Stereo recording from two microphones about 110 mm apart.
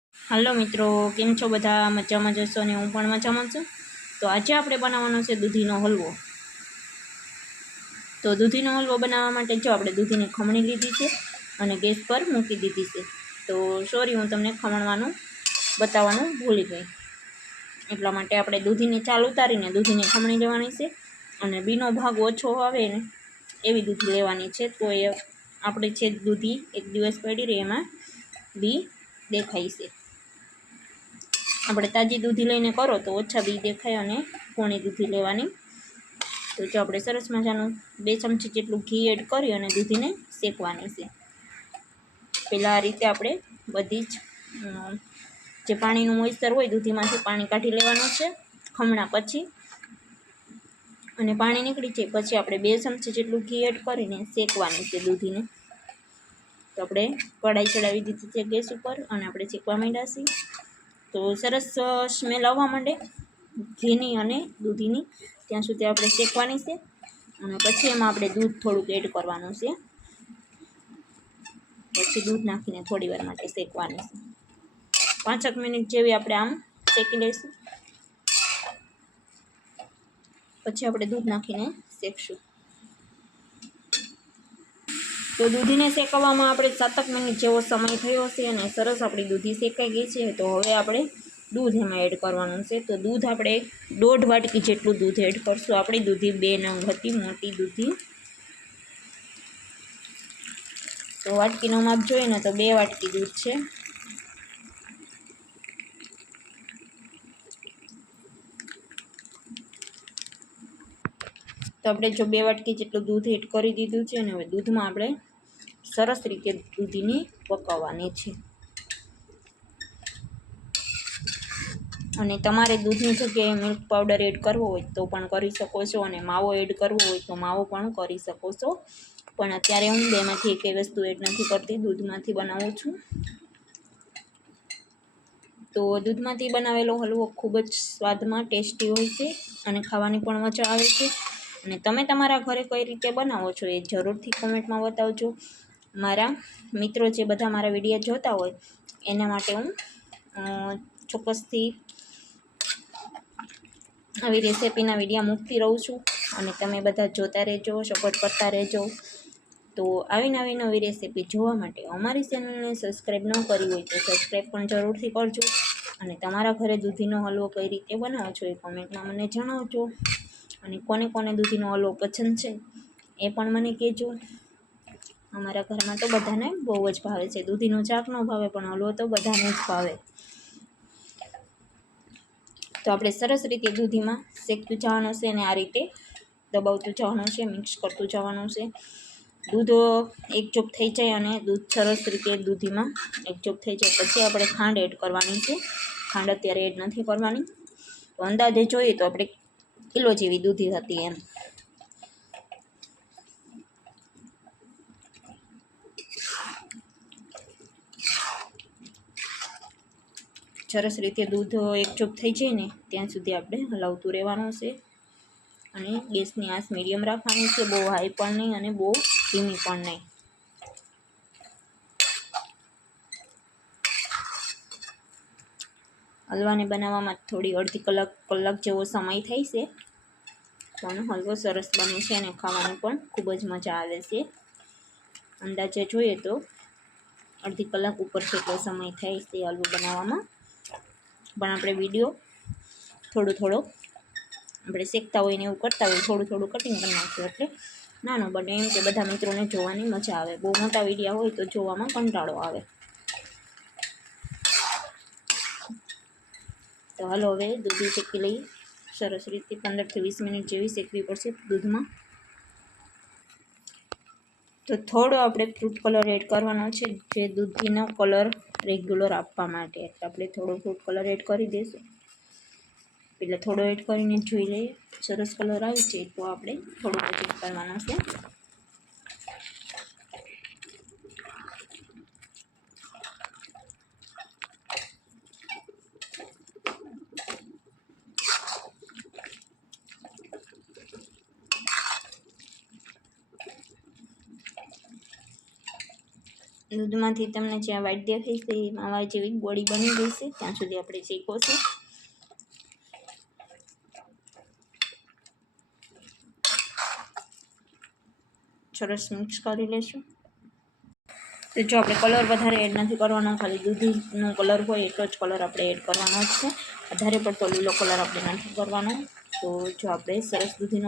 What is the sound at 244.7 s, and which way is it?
Speech, 50° left (ahead or behind).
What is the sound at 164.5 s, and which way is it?
A woman's voice, 20° left (ahead or behind).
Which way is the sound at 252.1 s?
20° left (ahead or behind).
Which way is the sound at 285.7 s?
20° right (ahead or behind).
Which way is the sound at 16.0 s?
5° right (ahead or behind).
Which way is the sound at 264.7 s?
35° left (ahead or behind).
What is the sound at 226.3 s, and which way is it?
Speech, 30° left (ahead or behind).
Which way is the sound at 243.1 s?
45° left (ahead or behind).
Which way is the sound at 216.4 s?
25° left (ahead or behind).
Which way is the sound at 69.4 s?
25° left (ahead or behind).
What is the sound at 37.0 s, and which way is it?
Speech, 10° left (ahead or behind).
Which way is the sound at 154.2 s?
30° left (ahead or behind).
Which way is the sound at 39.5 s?
10° left (ahead or behind).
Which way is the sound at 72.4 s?
Centre (ahead or behind).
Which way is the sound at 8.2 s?
20° left (ahead or behind).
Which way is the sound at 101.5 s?
20° left (ahead or behind).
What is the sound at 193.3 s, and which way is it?
Cutlery, 15° left (ahead or behind).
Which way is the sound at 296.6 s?
25° left (ahead or behind).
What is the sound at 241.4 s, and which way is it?
Speech, 25° left (ahead or behind).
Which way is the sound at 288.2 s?
25° left (ahead or behind).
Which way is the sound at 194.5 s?
5° left (ahead or behind).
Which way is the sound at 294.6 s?
10° left (ahead or behind).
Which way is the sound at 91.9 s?
35° left (ahead or behind).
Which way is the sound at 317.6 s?
15° left (ahead or behind).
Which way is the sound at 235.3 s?
20° left (ahead or behind).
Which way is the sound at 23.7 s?
15° left (ahead or behind).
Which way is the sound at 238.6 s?
20° left (ahead or behind).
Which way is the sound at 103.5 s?
25° left (ahead or behind).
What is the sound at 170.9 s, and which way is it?
A woman's voice, 30° left (ahead or behind).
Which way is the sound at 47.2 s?
5° left (ahead or behind).